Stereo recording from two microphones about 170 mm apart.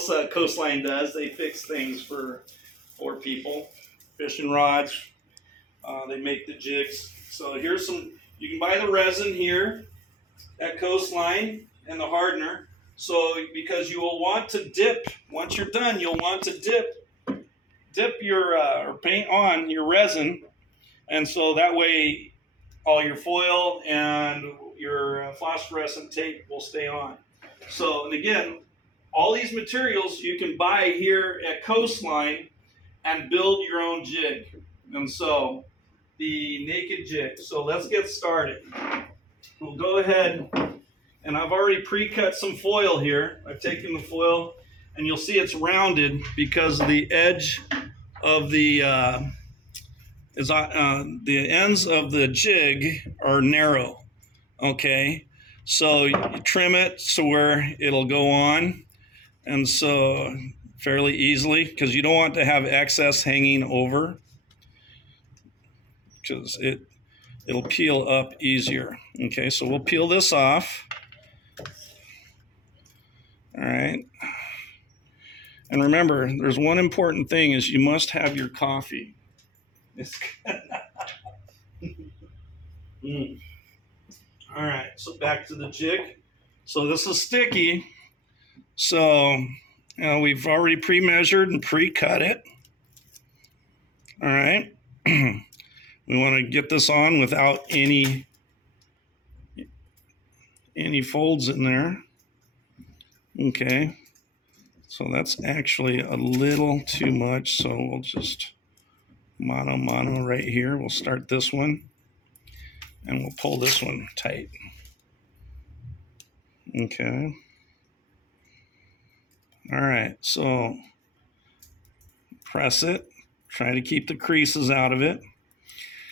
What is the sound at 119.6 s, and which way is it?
Speech, 90° left.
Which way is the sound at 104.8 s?
90° left.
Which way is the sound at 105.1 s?
90° left.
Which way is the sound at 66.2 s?
80° left.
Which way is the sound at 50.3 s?
90° left.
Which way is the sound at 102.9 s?
90° left.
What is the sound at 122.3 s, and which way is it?
Speech, 85° left.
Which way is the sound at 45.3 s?
60° left (ahead or behind).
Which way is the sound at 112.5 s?
90° left.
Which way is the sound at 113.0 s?
90° left.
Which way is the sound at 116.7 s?
90° left.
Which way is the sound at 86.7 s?
75° left (ahead or behind).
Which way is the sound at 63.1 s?
75° left (ahead or behind).